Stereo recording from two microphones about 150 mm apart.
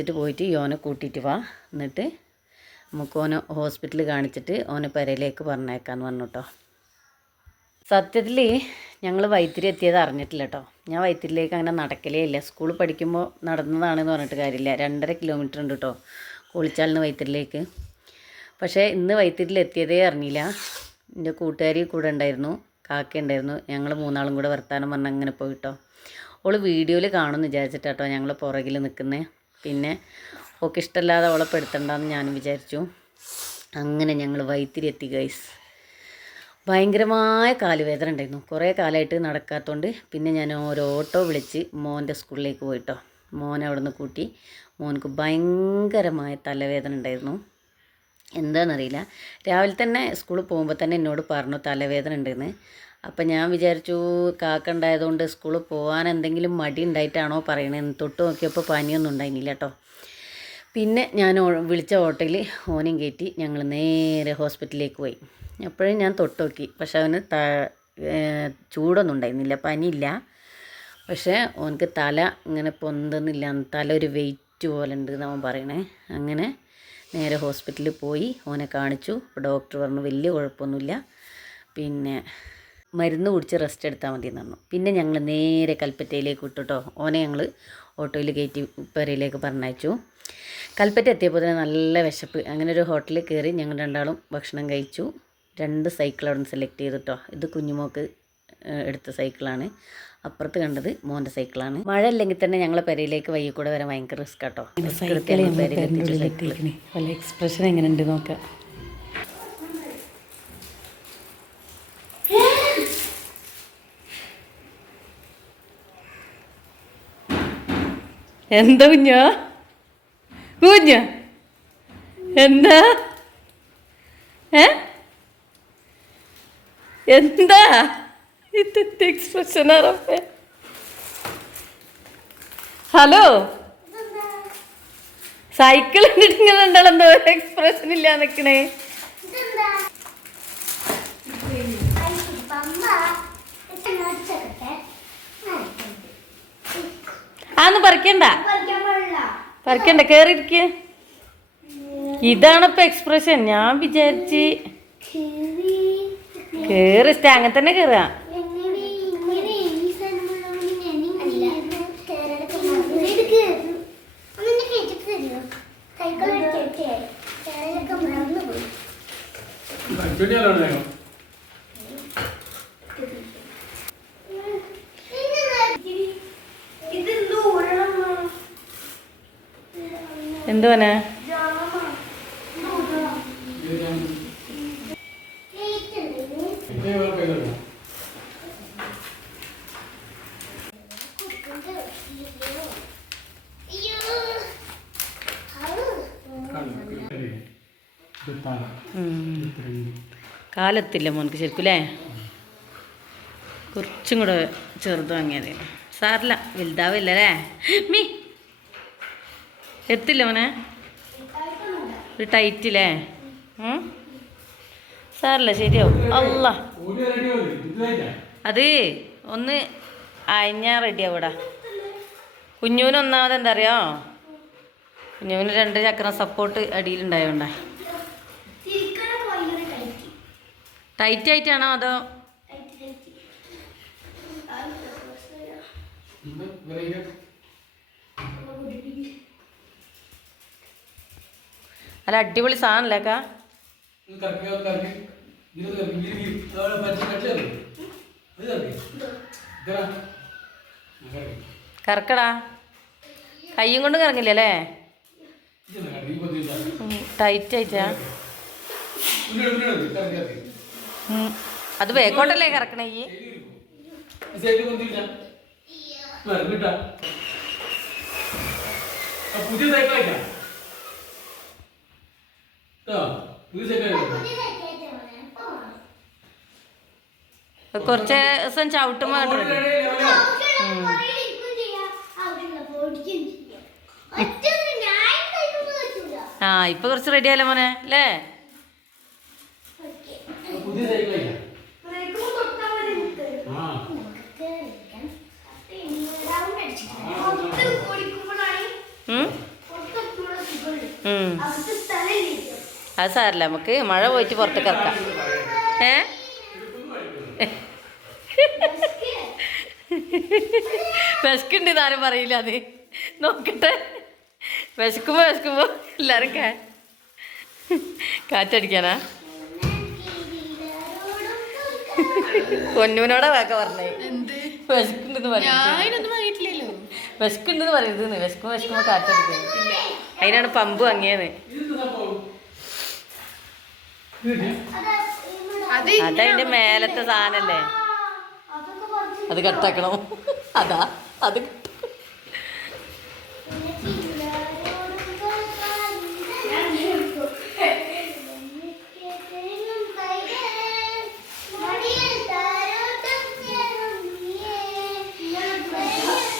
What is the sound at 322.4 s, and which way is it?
A woman's voice, 5° right (ahead or behind).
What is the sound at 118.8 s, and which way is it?
A woman's voice, centre (ahead or behind).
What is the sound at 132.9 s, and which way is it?
A woman's voice, centre (ahead or behind).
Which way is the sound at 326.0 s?
55° right (ahead or behind).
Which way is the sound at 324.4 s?
25° right (ahead or behind).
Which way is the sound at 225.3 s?
20° right (ahead or behind).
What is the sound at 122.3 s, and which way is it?
A woman's voice, centre (ahead or behind).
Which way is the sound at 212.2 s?
5° right (ahead or behind).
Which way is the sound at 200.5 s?
10° right (ahead or behind).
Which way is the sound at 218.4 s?
10° right (ahead or behind).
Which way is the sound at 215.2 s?
5° right (ahead or behind).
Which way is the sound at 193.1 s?
35° left (ahead or behind).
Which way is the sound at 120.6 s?
Centre (ahead or behind).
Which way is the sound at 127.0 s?
5° left (ahead or behind).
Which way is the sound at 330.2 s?
15° right (ahead or behind).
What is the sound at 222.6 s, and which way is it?
A woman's voice, 15° right (ahead or behind).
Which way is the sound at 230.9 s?
20° right (ahead or behind).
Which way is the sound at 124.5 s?
Centre (ahead or behind).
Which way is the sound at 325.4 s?
60° right (ahead or behind).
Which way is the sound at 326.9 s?
25° right (ahead or behind).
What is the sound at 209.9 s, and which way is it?
A woman's voice, 5° right (ahead or behind).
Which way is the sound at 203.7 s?
Centre (ahead or behind).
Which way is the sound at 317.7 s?
Centre (ahead or behind).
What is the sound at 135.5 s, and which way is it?
A woman's voice, 5° right (ahead or behind).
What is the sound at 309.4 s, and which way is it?
A woman's voice, 10° right (ahead or behind).